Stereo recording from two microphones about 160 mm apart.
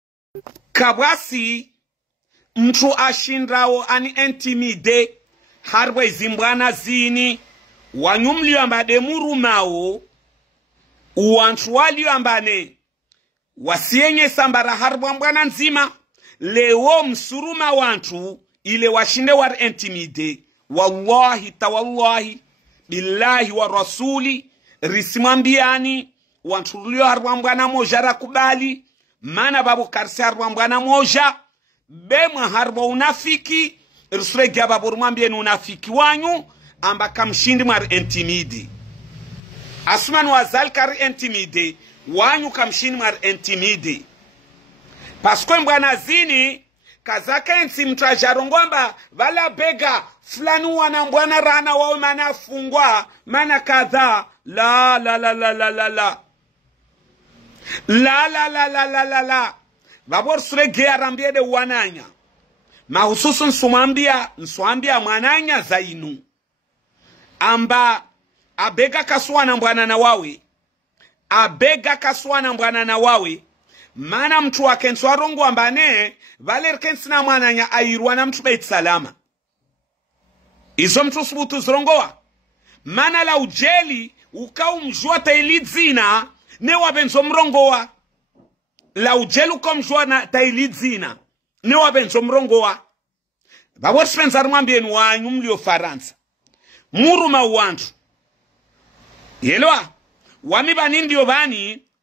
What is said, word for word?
Kabwasi mtu ashindrawo ani intimide harwe zimbwana zini wanyumli ambade murumao uwantu wali ambane wasienye sambara harwa mbwana nzima lewo msuruma wantu ile washinde war intimide. Wallahi tawallahi billahi wa rasuli risimambiani wantu harwa mbwana moja rakubali mana babu karsi harwa mbwana moja bema harwa unafiki risrege babu rumambia unafiki wanyu amba kamshindi mar intimide asman wazal kar intimide wanyu kamshindi mar intimide pasko mbwana zini kazaka ensi mtrajarongomba vala bega fulani wana mbwana rana wao mana fungwa mana kadha la la la la la la la la la la la la la la babor surege arambie de wananya mahususu nsumambia nswambia mwananya zainu amba abega kaswana mbwana na wawe abega kaswana mbwana na wawe mana mtu wa kensu warongo ambane valer kensi na mwananya airwa na mtu bait salama izo mtu subutu zirongowa mana la ujeli ukau mjua taili zina ne wabenzo mrongowa la ujeli ukau mjua na taili zina ne wabenzo mrongowa babor spencer mwambienu wa nyumlio Faransa muruma uwantu yelewa wamiba nindio bani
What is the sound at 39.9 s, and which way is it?
A man's voice, 15° left (ahead or behind).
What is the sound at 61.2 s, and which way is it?
A man's voice, 20° left (ahead or behind).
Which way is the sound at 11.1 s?
20° left (ahead or behind).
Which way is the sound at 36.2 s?
20° left (ahead or behind).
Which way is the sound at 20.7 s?
20° left (ahead or behind).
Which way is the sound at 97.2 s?
15° left (ahead or behind).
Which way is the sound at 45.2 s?
15° left (ahead or behind).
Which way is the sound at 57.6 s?
20° left (ahead or behind).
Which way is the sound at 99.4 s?
5° left (ahead or behind).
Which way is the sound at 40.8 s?
20° left (ahead or behind).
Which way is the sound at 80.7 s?
15° left (ahead or behind).